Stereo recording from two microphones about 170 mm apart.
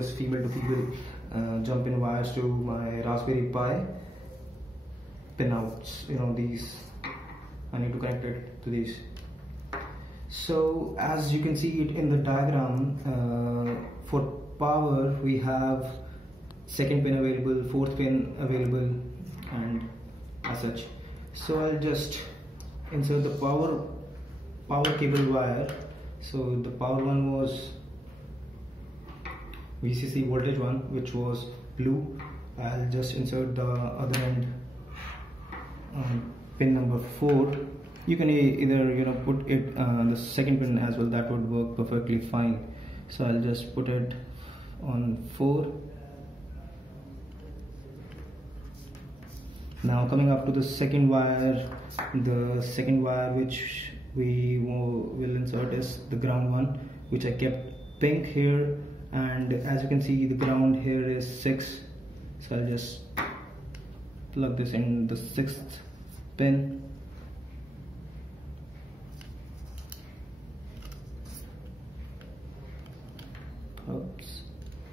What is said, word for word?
female to female uh, jump in wires to my Raspberry Pi pinouts. You know, these I need to connect it to these. So as you can see it in the diagram, uh, for power we have second pin available, fourth pin available, and as such. So I'll just insert the power power cable wire. So the power one was V C C voltage one, which was blue. I'll just insert the other end, um, pin number four. You can either you know put it uh, the second pin as well, that would work perfectly fine. So I'll just put it on four. Now coming up to the second wire, the second wire which we will insert is the ground one, which I kept pink here, and as you can see the ground here is six. So I'll just plug this in the sixth pin. Oops.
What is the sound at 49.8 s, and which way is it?
A man's voice, 30° right (ahead or behind).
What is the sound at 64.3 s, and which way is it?
A man's voice, 40° right (ahead or behind).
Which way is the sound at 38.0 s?
40° right (ahead or behind).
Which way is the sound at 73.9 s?
25° right (ahead or behind).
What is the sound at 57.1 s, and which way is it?
Speech, 50° right (ahead or behind).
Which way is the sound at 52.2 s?
45° right (ahead or behind).